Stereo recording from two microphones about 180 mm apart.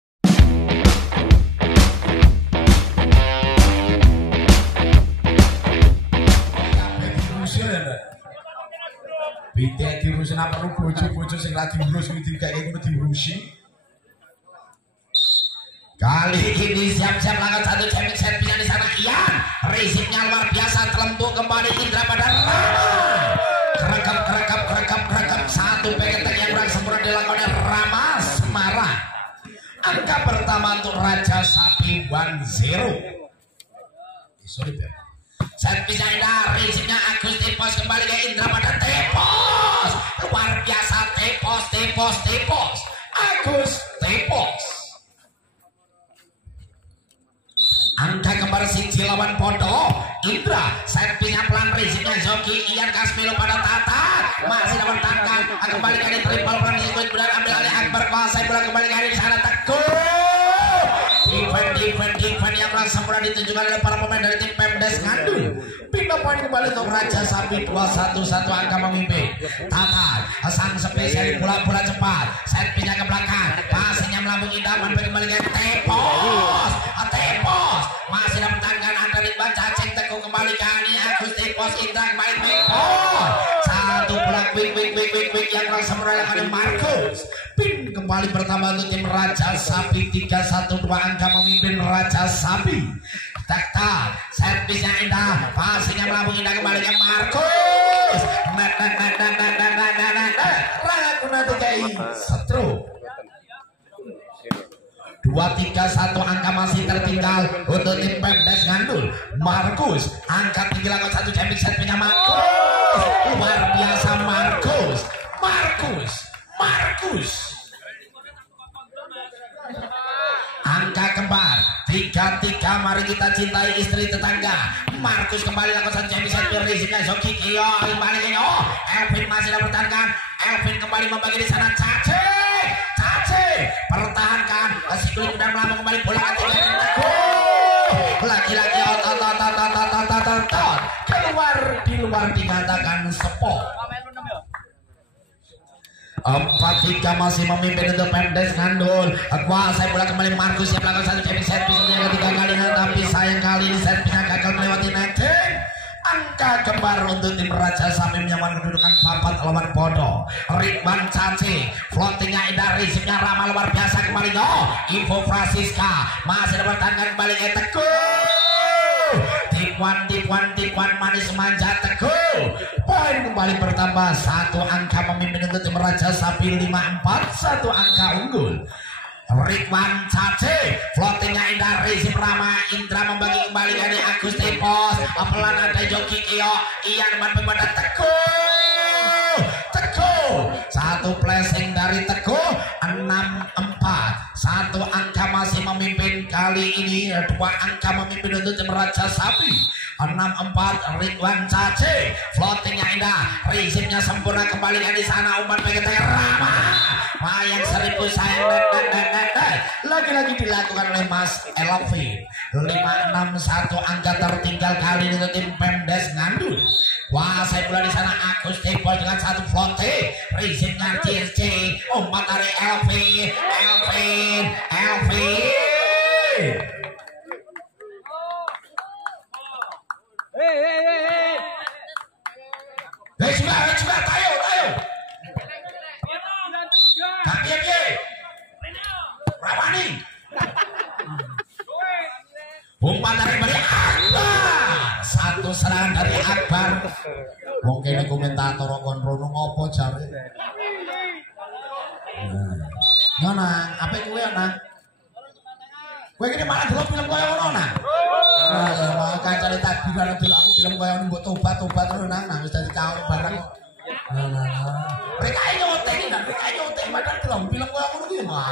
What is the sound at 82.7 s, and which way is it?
Music, 25° left (ahead or behind).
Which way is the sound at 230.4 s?
70° left (ahead or behind).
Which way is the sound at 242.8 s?
25° left (ahead or behind).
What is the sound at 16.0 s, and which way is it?
Music, 25° left (ahead or behind).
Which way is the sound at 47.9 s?
25° left (ahead or behind).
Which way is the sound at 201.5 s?
25° left (ahead or behind).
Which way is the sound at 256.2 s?
25° left (ahead or behind).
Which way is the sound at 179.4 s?
25° left (ahead or behind).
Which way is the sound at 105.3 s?
25° left (ahead or behind).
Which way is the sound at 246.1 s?
25° left (ahead or behind).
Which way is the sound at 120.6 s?
25° left (ahead or behind).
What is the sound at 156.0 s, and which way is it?
Music, 25° left (ahead or behind).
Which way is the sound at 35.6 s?
25° left (ahead or behind).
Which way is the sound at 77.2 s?
25° left (ahead or behind).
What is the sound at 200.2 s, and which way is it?
A man's voice, 25° left (ahead or behind).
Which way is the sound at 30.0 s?
25° left (ahead or behind).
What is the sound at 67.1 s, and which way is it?
A man's voice, 25° left (ahead or behind).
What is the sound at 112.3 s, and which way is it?
Music, 25° left (ahead or behind).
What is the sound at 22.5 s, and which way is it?
Basketball bounce, 25° left (ahead or behind).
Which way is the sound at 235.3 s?
50° right (ahead or behind).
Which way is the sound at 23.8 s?
25° left (ahead or behind).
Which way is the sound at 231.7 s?
25° left (ahead or behind).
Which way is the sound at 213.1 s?
25° left (ahead or behind).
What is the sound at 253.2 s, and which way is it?
Speech, 25° left (ahead or behind).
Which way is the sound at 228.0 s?
25° left (ahead or behind).